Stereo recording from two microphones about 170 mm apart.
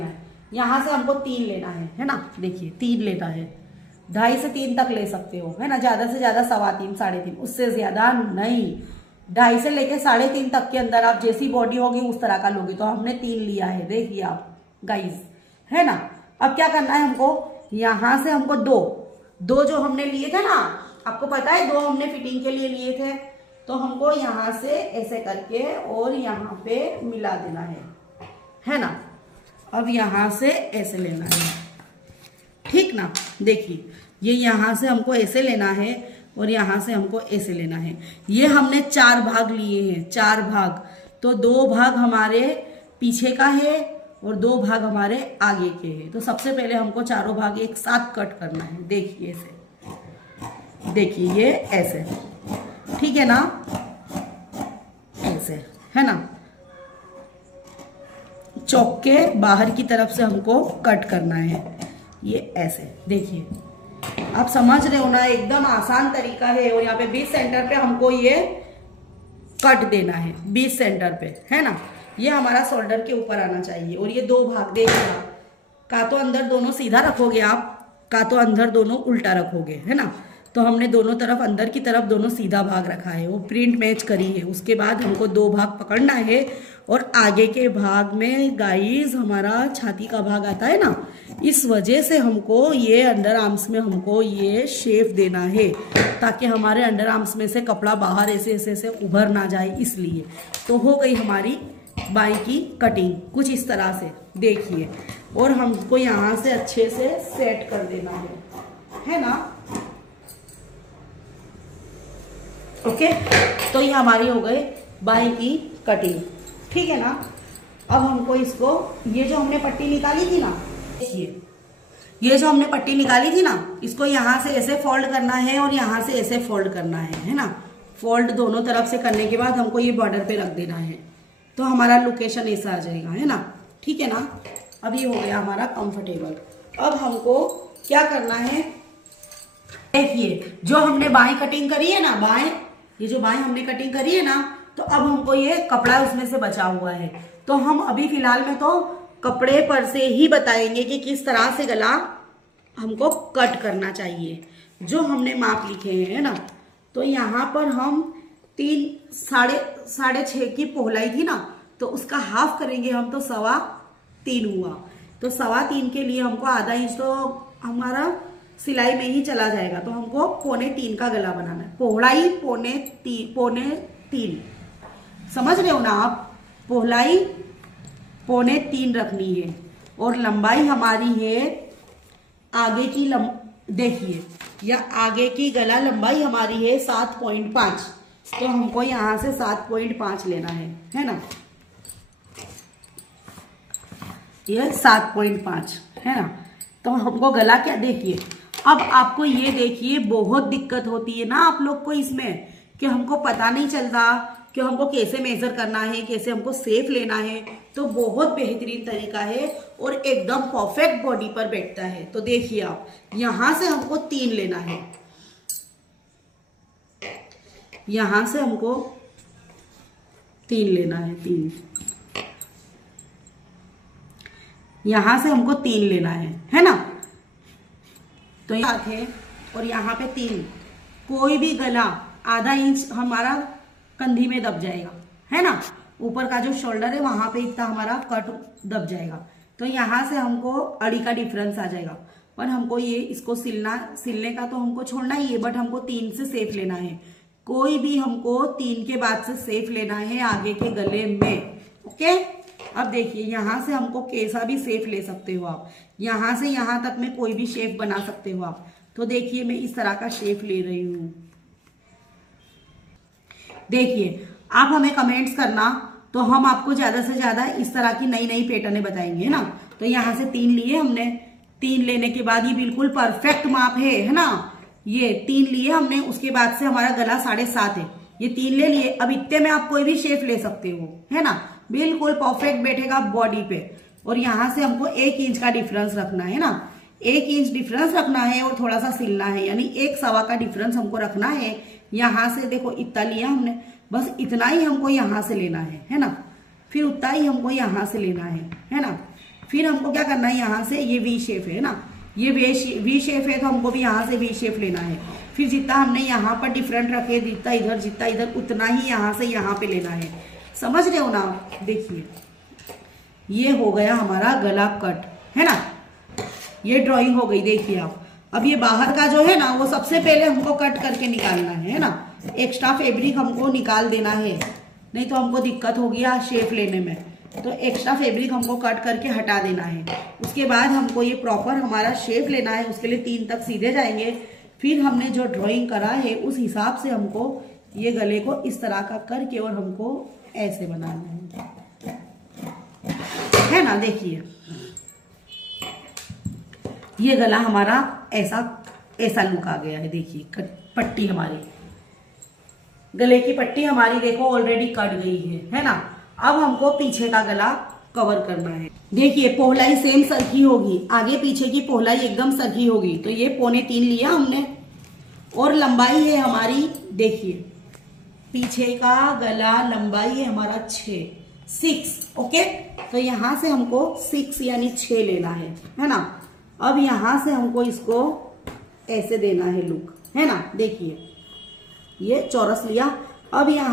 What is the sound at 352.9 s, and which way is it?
A woman's voice, 10° left (ahead or behind).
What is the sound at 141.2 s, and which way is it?
A woman's voice, 35° left (ahead or behind).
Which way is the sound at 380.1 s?
20° left (ahead or behind).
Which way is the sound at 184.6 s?
65° right (ahead or behind).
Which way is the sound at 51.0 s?
90° left.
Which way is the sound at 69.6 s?
90° left.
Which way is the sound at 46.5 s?
90° left.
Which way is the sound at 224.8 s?
10° left (ahead or behind).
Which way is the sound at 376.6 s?
15° left (ahead or behind).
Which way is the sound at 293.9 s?
20° left (ahead or behind).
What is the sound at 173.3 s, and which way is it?
A woman's voice, 10° left (ahead or behind).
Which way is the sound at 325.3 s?
10° left (ahead or behind).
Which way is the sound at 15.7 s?
15° left (ahead or behind).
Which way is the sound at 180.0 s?
10° left (ahead or behind).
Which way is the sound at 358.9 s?
25° left (ahead or behind).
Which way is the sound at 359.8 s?
25° left (ahead or behind).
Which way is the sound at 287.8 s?
15° left (ahead or behind).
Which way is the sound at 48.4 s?
90° left.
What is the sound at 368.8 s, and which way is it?
A woman's voice, 50° right (ahead or behind).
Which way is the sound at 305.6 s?
20° left (ahead or behind).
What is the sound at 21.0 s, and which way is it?
A woman's voice, 15° left (ahead or behind).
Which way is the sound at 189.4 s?
20° left (ahead or behind).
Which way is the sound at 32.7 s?
90° left.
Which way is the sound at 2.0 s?
Centre (ahead or behind).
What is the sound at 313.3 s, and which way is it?
A woman's voice, 20° left (ahead or behind).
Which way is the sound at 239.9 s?
15° left (ahead or behind).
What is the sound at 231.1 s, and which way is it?
A woman's voice, 15° left (ahead or behind).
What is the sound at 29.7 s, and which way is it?
A woman's voice, 65° left (ahead or behind).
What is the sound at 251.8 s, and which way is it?
Speech, 5° left (ahead or behind).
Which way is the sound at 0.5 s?
25° left (ahead or behind).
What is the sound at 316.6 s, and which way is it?
A woman's voice, 15° left (ahead or behind).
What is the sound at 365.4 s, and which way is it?
A woman's voice, 20° left (ahead or behind).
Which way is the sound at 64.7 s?
80° left.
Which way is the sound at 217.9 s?
Centre (ahead or behind).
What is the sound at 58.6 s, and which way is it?
A woman's voice, 90° left.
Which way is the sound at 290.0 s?
15° left (ahead or behind).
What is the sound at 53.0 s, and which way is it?
A woman's voice, 90° left.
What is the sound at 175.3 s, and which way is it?
A woman's voice, 15° left (ahead or behind).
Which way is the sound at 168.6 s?
15° left (ahead or behind).